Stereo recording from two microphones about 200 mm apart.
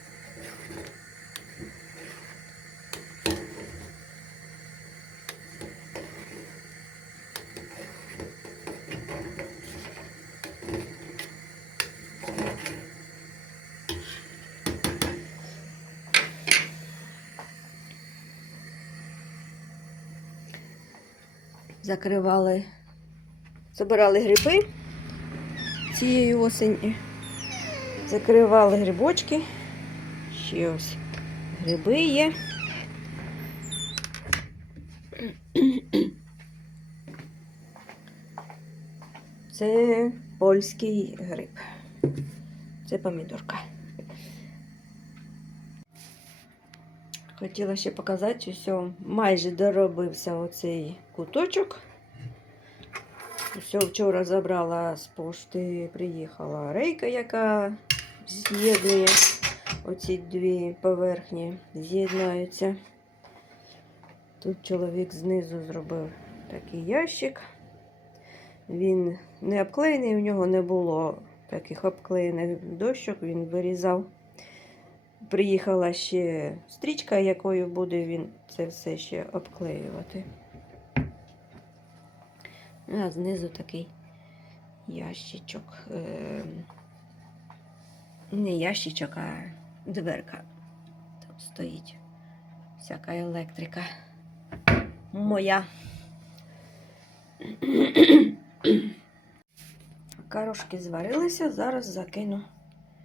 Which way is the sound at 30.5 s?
5° left (ahead or behind).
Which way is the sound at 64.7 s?
15° left (ahead or behind).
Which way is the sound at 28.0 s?
15° left (ahead or behind).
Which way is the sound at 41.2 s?
Centre (ahead or behind).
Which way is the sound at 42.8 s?
Centre (ahead or behind).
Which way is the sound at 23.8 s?
15° left (ahead or behind).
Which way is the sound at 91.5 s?
Centre (ahead or behind).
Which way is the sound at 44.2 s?
Centre (ahead or behind).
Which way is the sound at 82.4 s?
5° left (ahead or behind).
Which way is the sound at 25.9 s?
25° left (ahead or behind).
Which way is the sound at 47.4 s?
5° left (ahead or behind).